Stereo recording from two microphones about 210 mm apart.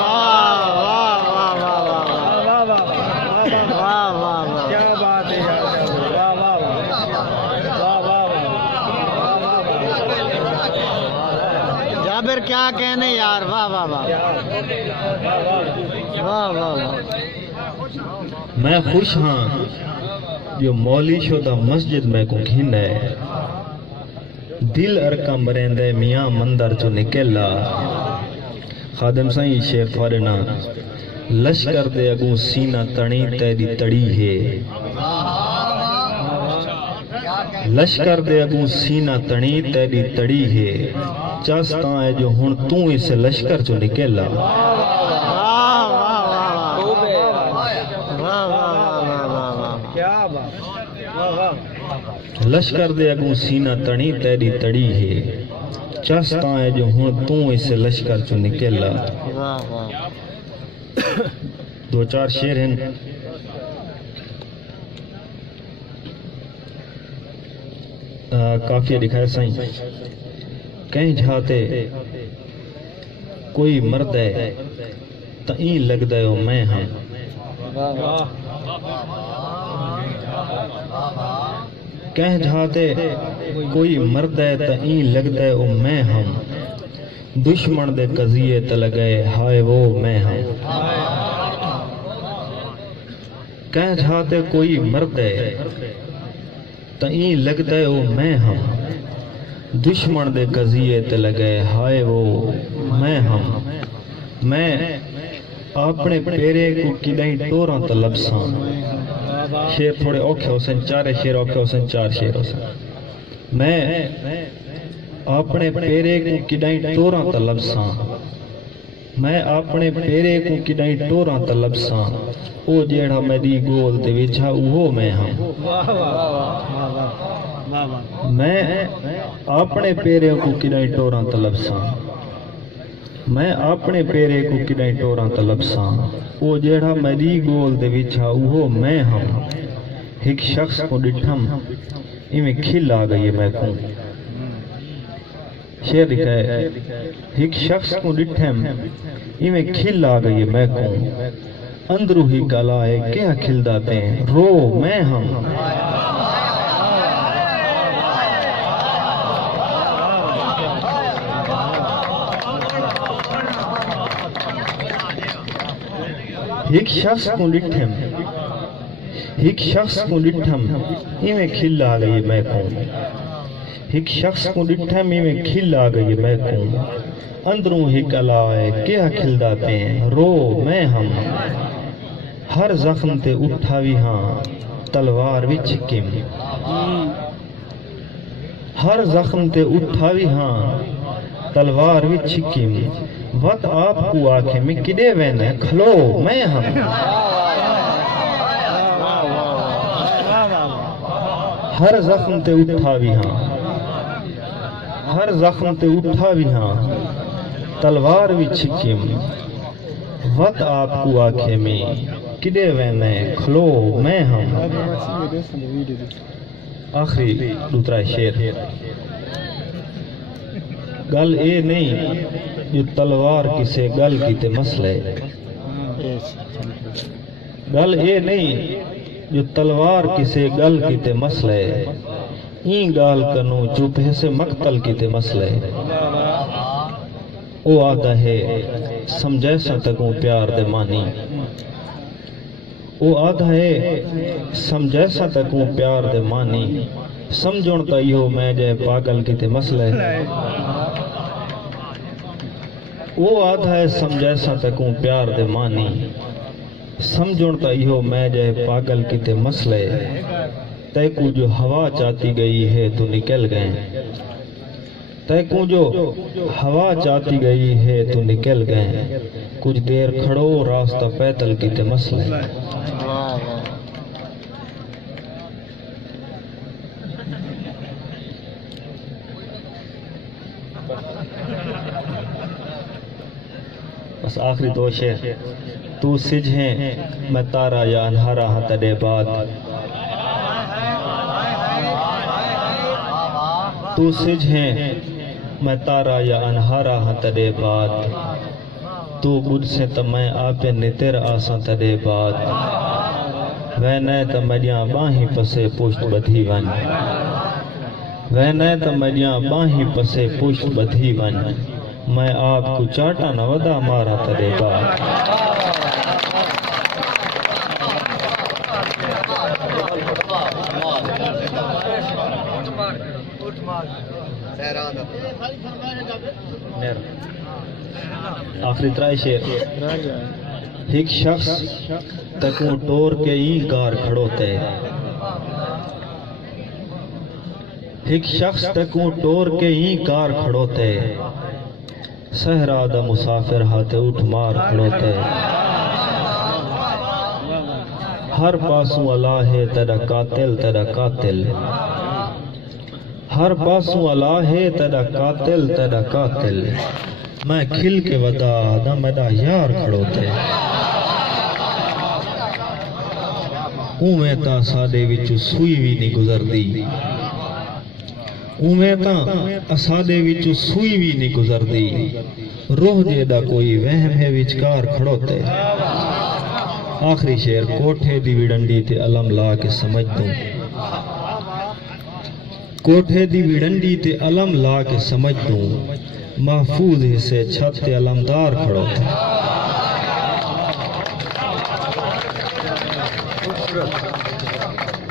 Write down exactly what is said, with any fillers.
जाबिर क्या कहने यार, वाह वाह वाह वाह वाह वाह। मैं खुश हाँ जो मौली शुदा मस्जिद में को घिन है, दिल अरकम रेंदे मियाँ मंदर चो निकला। खादम साईं शेर फरना लश्कर दे अगू सीना तणी तेरी तड़ी है, लश्कर दे अगू सीना तणी तेरी तड़ी है। चस्ता है जो हुन तू इस लश्कर चो निकला। लश्कर दे अगू सीना तणी तेरी तड़ी है, चस्ता है जो हुन तू इस लश्कर चो निकला। दो चार शेर हैं। काफिया दिखाया साईं। कहीं जाते कोई मर्द है तो ई लगदा है मैं हाँ, कह जाते कोई मर्द है तो ई लगदा है मैं हम। दुश्मन दे कजिए त लगे हाय वो मैं हम। कह जाते कोई मर्द है तो ई लगदा है मैं हम। दुश्मन दे कजिए ते लगे हाय वो मैं हम। मैं अपने पेरे को किदाई टोरा तो लबसा। शेर थोड़े औखे होसन, चार शेर औखे होसन, चार शेर होसन। मैं अपने पेरे को किदाई टोरा तो लबसा। मैं अपने पेरे को किदाई टोरा तो लबसा। ओ जेड़ा मेरी गोद दे विछा वो मैं हम। मैं अपने पेरे को किदाई टोरा तो लबसा। मैं अपने पेरे को किदाई टोरा तो लबसा। ओ जेड़ा मेरी गोल दे विछा वो मैं हम। एक शख्स को डिठम इमें खिल आ गई है मैं को। शेर लिखा है एक शख्स को डिठम इमें खिल आ गई है मैं को। अंदरू ही गला है क्या खिल दाते हैं रो मैं हम। एक शख्स को डिठम एक शख्स को डिठम इमें खिल आ गई मैं को। एक शख्स को डिठम इमें खिल आ गई मैं को। अंदरों ही कला है क्या खिल दाते हैं रो मैं हम। हर जख्म ते उठावी हाँ तलवार विच किम। हर जख्म ते उठावी हाँ तलवार विच किम। वत आपको आखे में किदे वेंदे खलो मैं हम। हर जख्म ते उठावी हाँ हर जख्म ते उठावी हाँ तलवार विच किम। वत आपको आखे में किदे वेंदे खलो मैं हम। आखिरी दूसरा शेर, गल ये नहीं जो तलवार किसे गल की ते मसले, गल ये नहीं जो तलवार किसे गल की ते मसले, ई गाल कनू चुप है से मकतल की ते मसले। ओ आदा है समझे सा तकू प्यार दे मानी, ओ आदा है समझे सा तकू प्यार दे मानी, समझण तो यो मैं जय पागल की ते मसले। ओ आदा है समझे सा तकू प्यार दे मानी, समझण तो यो मैं जय पागल की ते मसले। तैकू जो हवा चाहती गई है तो निकल गए, तैकू जो हवा चाहती गई है तो निकल गए, कुछ देर खड़ो रास्ता पैदल की ते मसले। बस आखिरी दो शेर, तू सिज है मैं तारा या अन्हारा हाँ तड़े बाद, तू सिज है मैं तारा या अन्हारा हाँ तड़े बाद, तू बुझ से तो मैं आपे नितिर आसा तड़े बाद, वह न तो मरिया बाही पसे पुष्ट बधी वन, वह न तो मरिया बाही पसे पुष्ट बधी वन, मैं आपको चाटा न वदा मारा तड़े बाद। आखिरी त्राई शेर, एक शख्स तकू टोर के ई गार खड़ोते, एक शख्स तकू टोर के ई कार खड़ोते, सहरा दा मुसाफिर हाथे उठ मार खड़ोते, हर पासू अल्लाह है तेरा कातिल तेरा कातिल, हर पासू अल्लाह है तेरा कातिल तेरा कातिल, मैं खिल के वदा दा मेरा यार खड़ोते, उवें तां साडे विचों सूई भी नहीं गुजरदी, उवें तां असाडे विचों सूई भी नहीं गुजरदी, रोह जेड़ा कोई वहम है विचकार खड़ोते। आखिरी शेर, कोठे दी विडंडी ते अलम ला के समझ दूं, कोठे दी विडंडी ते अलम ला के समझ दूं, महफूज हिस्से छत ते अलमदार खड़ो थे।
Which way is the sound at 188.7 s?
35° right (ahead or behind).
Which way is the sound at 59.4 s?
20° left (ahead or behind).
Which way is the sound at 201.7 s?
45° right (ahead or behind).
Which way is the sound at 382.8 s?
45° right (ahead or behind).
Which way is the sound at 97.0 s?
45° right (ahead or behind).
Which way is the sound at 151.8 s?
40° right (ahead or behind).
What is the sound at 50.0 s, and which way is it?
Speech, 45° right (ahead or behind).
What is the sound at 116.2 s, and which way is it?
A man's voice, 45° right (ahead or behind).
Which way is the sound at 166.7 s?
35° right (ahead or behind).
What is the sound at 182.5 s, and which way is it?
A man's voice, 35° right (ahead or behind).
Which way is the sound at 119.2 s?
45° right (ahead or behind).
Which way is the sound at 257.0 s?
40° right (ahead or behind).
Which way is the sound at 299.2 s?
40° right (ahead or behind).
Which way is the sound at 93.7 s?
45° right (ahead or behind).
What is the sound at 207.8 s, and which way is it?
A man's voice, 40° right (ahead or behind).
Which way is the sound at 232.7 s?
45° right (ahead or behind).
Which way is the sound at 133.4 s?
40° right (ahead or behind).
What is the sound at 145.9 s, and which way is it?
A man's voice, 35° right (ahead or behind).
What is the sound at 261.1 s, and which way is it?
A man's voice, 40° right (ahead or behind).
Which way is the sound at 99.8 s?
45° right (ahead or behind).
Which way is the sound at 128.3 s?
40° right (ahead or behind).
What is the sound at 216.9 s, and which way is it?
A man's voice, 45° right (ahead or behind).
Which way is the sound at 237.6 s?
45° right (ahead or behind).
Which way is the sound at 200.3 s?
50° right (ahead or behind).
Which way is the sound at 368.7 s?
45° right (ahead or behind).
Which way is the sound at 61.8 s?
45° right (ahead or behind).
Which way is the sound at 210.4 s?
40° right (ahead or behind).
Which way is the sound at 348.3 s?
45° right (ahead or behind).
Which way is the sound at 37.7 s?
45° right (ahead or behind).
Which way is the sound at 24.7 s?
45° right (ahead or behind).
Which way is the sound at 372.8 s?
45° right (ahead or behind).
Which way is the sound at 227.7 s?
35° right (ahead or behind).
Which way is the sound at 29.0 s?
45° right (ahead or behind).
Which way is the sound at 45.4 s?
10° left (ahead or behind).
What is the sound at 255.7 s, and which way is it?
A man's voice, 40° right (ahead or behind).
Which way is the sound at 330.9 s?
40° right (ahead or behind).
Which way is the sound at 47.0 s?
30° right (ahead or behind).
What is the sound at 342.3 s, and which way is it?
A man's voice, 45° right (ahead or behind).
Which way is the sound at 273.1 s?
20° left (ahead or behind).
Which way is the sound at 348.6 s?
40° right (ahead or behind).